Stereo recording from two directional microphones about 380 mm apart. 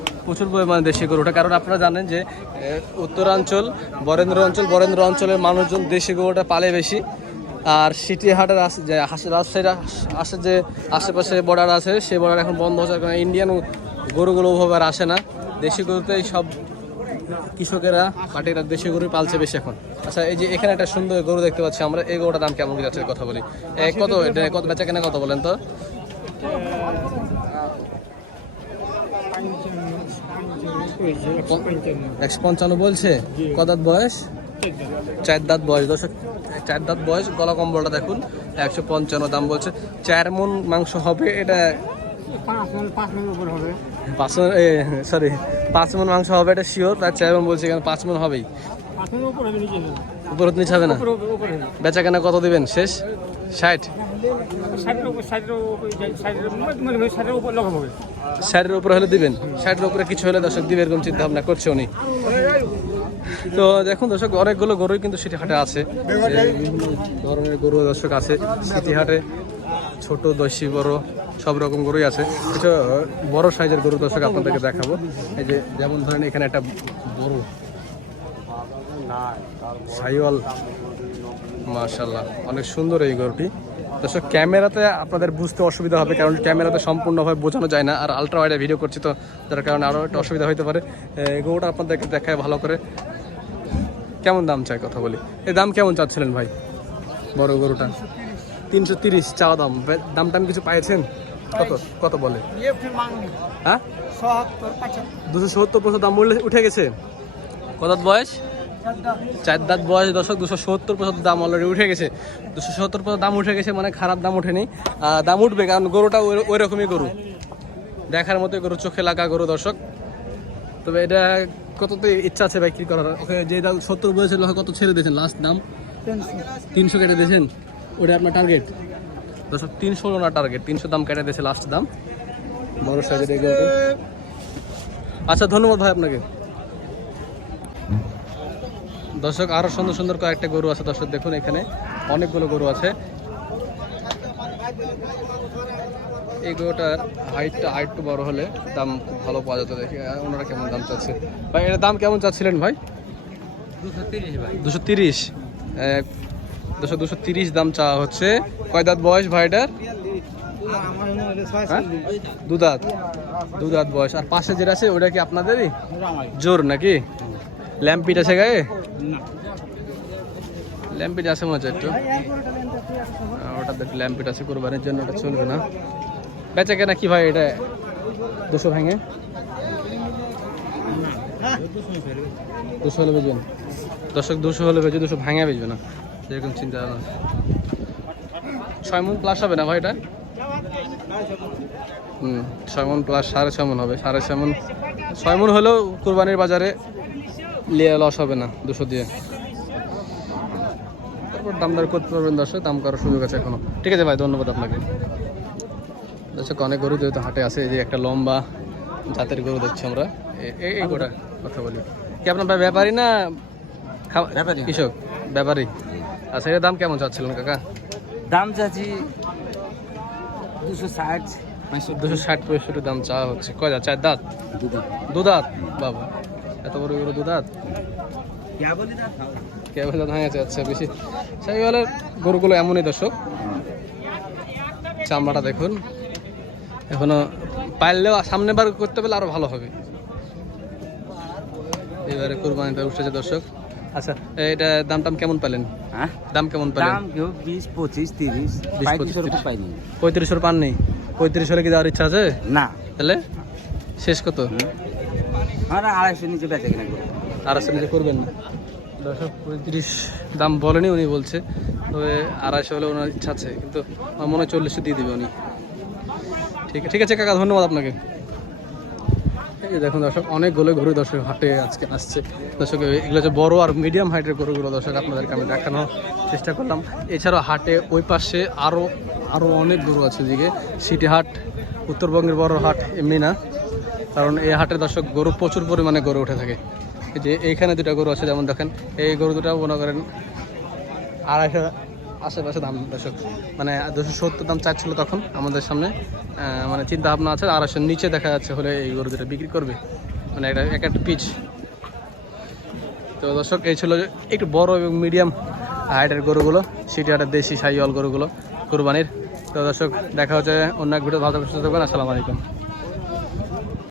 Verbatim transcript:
প্রচুর পরিমাণে দেশি গরুটা, কারণ আপনারা জানেন যে উত্তরাঞ্চল বরেন্দ্র অঞ্চল বরেন্দ্র অঞ্চলের মানুষজন দেশি গরুটা পালে বেশি। আর সিটি হাটের যে রাজশাহীর আসে যে আশেপাশে বর্ডার আছে সেই বর্ডার এখন বন্ধ হচ্ছে, কারণ ইন্ডিয়ান গরুগুলো ওভাবে আর আসে না। দেশি গরুতেই সব কৃষকেরা পাটিরা দেশি গরু পালছে বেশি এখন। আচ্ছা, এই যে এখানে একটা সুন্দর গরু দেখতে পাচ্ছি আমরা, এই গরুটার দাম কেমন যাচ্ছে কথা বলি। কত এটা কত বেচা কেনা কত বলেন তো? একশো পঞ্চান্ন বলছে। কত দাঁত বয়স? চার দাঁত বয়স। দর্শক চার দাঁত বয়স, গলা কম্বলটা দেখুন, একশো পঞ্চান্ন দাম বলছে। চার মন মাংস হবে এটা, পাঁচ মন সরি পাঁচ মন মাংস হবে এটা শিওর। তার চার মন বলছে, এখানে পাঁচ মন হবেই, উপর নিচে হবে না। বেচা কেনা কত দিবেন শেষ? ষাট ষাটের উপরে হলে দিবেন, ষাটের উপরে কিছু হলে দর্শক দিবে এরকম চিন্তা ভাবনা করছে উনি। তো দেখুন দর্শক, অনেকগুলো গরুই কিন্তু সিটি হাটে আছে, বিভিন্ন ধরনের গরু দর্শক আছে সিটি হাটে, ছোট দেশি বড় সব রকম গরুই আছে। কিছু বড় সাইজের গরু দর্শক আপনাদেরকে দেখাবো। এই যে যেমন ধরেন এখানে একটা বড় শাহিওয়াল, মাশাআল্লাহ অনেক সুন্দর এই গরুটি। দর্শক ক্যামেরাতে আপনাদের বুঝতে অসুবিধা হবে, কারণ ক্যামেরাতে সম্পূর্ণভাবে বোঝানো যায় না, আর আলট্রা ওয়াইডে ভিডিও করছি তো যার কারণে আরও একটা অসুবিধা হতে পারে। গরুটা আপনাদেরকে দেখায় ভালো করে। কেমন দাম চাই কথা বলি, এই দাম কেমন চাচ্ছিলেন ভাই বড় গরুটা? তিনশো তিরিশ চাওয়া দাম। দাম টাম কিছু পাইছেন? কত কত বলে? হ্যাঁ দুশো সত্তর পঁচাত্তর দাম মূল্য উঠে গেছে। কত বয়স? চার দাঁত বয়স। দর্শক দুশো সত্তর পঁচাত্তর দাম অলরেডি উঠে গেছে। দুশো সত্তর পঁচাত্তর দাম উঠে গেছে মানে খারাপ দাম ওঠেনি, দাম উঠবে, কারণ গরুটা ওই রকমই গরু, দেখার মতো গরু, চোখে লাগা গরু দর্শক। তবে এটা কততে ইচ্ছা আছে ভাই কি করার? ওকে যে দাম সত্তর বয়সের কত ছেড়ে দিয়েছেন লাস্ট দাম? তিনশো কেটে দিয়েছেন, ওটা আপনার টার্গেট দর্শক? তিনশো না টার্গেট, তিনশো দাম কেটে দিয়েছে লাস্ট দাম বড় সাইজের এই গরু। আচ্ছা ধন্যবাদ ভাই আপনাকে। দর্শক আরো সুন্দর সুন্দর কয়েকটা গরু আছে দর্শক, দেখুন এখানে অনেকগুলো গরু আছে। এই গরুটার হাইটটা আরেকটু বড় হলে দাম খুব ভালো পাওয়া যেত। দেখি ওনারা কেমন দাম চাচ্ছে ভাই, এর দাম কেমন চাচ্ছিলেন ভাই? দুশো তিরিশ ভাই। দুশো তিরিশ দুশো দুশো তিরিশ দাম চাওয়া হচ্ছে। কয় দাঁত বয়স ভাইটার? দু দাঁত দু দাঁত বয়স। আর পাশে যেটা আছে ওটা কি আপনাদেরই জোর নাকি? ল্যাম্পিট আছে গায়ে? ল্যাম্পিট আছে মনে হচ্ছে একটু, ওটা দেখ ল্যাম্পিট আছে, কোরবানির জন্য ওটা চলবে না। বেচা কেনা কি ভাই এটা দুশো ভেঙে দুশো হলে বেচবেন দর্শক, দুশো হলে বেচবে, দুশো ভাঙে বেচবে না, যেরকম চিন্তা ভাবনা। ছয় মন প্লাস হবে না ভাই এটা? হুম, ছয় মন প্লাস, সাড়ে ছয় মন হবে, সাড়ে ছয় মন ছয় মন হলেও কোরবানির বাজারে লিয়ে লস হবে না দুশো দিয়ে। তারপর দামদার করতে পারবেন দর্শক, দাম করার সুযোগ আছে এখনো। ঠিক আছে ভাই, ধন্যবাদ আপনাকে। দর্শক অনেক গরু যেহেতু হাটে আছে, এই যে একটা লম্বা জাতের গরু দেখছি আমরা, এই গোটা কথা বলি কি আপনার ভাই ব্যাপারী না কৃষক? ব্যাপারী। আচ্ছা, এর দাম কেমন চাচ্ছিলেন কাকা? দাম চাচ্ছি দুশো ষাট দুশো ষাট পঁয়ষট্টি দাম চাওয়া হচ্ছে। কয় দাঁত? চার দাঁত? দু দাঁত? বাবা, এত বড় গরু দু দাঁত? কেবল দাঁত হয়ে গেছে। আচ্ছা, বেশি শাহিওয়ালের গরুগুলো এমনই দর্শক, চামড়াটা দেখুন, এখনো পারলেও সামনে বার করতে পারলে আরো ভালো হবে। এবারে কোরবানিটা উঠেছে দর্শক। আচ্ছা, এটা দাম টাম কেমন পেলেন? হ্যাঁ, দাম কেমন পেলেন? বিশ পঁচিশ তিরিশ পঁয়ত্রিশের পান নেই? পঁয়ত্রিশ হলে কি দেওয়ার ইচ্ছা আছে? না। তাহলে শেষ কত? আড়াইশো নিচে বেচে কিনা করবো। আড়াইশো নিচে করবেন না দর্শক? পঁয়ত্রিশ দাম বলেনি উনি, বলছে তবে আড়াইশো হলে ওনার ইচ্ছা আছে, কিন্তু আমার মনে হয় চল্লিশশো দিয়ে দেবে উনি। ঠিক ঠিক আছে কাকা, ধন্যবাদ আপনাকে। এই দেখুন দর্শক, অনেকগুলো গরু দর্শক হাটে আজকে আসছে দর্শক। এগুলো হচ্ছে বড় আর মিডিয়াম হাইটের গরুগুলো দর্শক, আপনাদেরকে আমি দেখানোর চেষ্টা করলাম। এছাড়াও হাটে ওই পাশে আরও আরও অনেক গরু আছে। এদিকে সিটি হাট উত্তরবঙ্গের বড় হাট এমনি না, কারণ এই হাটে দর্শক গরু প্রচুর পরিমাণে গরু উঠে থাকে। এই যে এইখানে দুটা গরু আছে, যেমন দেখেন এই গরু দুটা মনে করেন আড়াইশো আশেপাশে দাম দর্শক, মানে দুশো সত্তর দাম চাচ্ছিল তখন আমাদের সামনে, মানে চিন্তা ভাবনা আছে আড়াইশোর নিচে দেখা যাচ্ছে হলে এই গরু দুটা বিক্রি করবে, মানে এটা এক একটা পিচ। তো দর্শক এই ছিল একটু বড় এবং মিডিয়াম হাইটের গরুগুলো, সিটি হাটের দেশি শাহিওয়াল গরুগুলো কোরবানির। তো দর্শক দেখা হচ্ছে অন্য এক ভিডিও, ভালো থাকবেন, আসসালামু আলাইকুম।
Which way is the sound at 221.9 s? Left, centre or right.
Centre.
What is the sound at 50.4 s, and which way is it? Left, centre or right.
Speech, centre.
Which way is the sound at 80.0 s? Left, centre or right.
Centre.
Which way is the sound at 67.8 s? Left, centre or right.
Centre.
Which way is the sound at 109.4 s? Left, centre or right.
Centre.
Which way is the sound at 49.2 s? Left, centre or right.
Centre.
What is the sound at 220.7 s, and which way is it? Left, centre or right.
A man's voice, centre.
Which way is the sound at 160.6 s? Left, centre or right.
Centre.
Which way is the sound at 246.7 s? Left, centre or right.
Centre.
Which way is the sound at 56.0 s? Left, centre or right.
Centre.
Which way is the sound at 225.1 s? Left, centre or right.
Centre.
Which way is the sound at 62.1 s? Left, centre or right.
Right.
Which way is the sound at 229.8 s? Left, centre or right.
Centre.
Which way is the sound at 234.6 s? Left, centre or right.
Centre.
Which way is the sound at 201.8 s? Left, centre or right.
Centre.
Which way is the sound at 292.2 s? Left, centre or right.
Centre.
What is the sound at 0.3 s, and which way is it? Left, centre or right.
A man's voice, centre.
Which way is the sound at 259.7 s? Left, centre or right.
Centre.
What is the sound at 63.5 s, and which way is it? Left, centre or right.
Speech, centre.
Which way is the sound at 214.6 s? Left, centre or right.
Centre.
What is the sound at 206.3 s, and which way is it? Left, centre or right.
A man's voice, centre.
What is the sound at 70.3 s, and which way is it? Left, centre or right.
A man's voice, centre.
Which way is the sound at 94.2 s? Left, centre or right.
Centre.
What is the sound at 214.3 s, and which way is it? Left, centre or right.
Speech, centre.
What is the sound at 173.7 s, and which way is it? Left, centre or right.
Speech, centre.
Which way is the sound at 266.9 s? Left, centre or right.
Centre.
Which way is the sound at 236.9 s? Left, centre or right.
Centre.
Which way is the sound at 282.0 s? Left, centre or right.
Centre.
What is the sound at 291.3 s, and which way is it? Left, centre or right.
A man's voice, centre.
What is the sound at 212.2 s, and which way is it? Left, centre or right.
A man's voice, centre.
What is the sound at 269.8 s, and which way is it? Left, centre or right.
A man's voice, centre.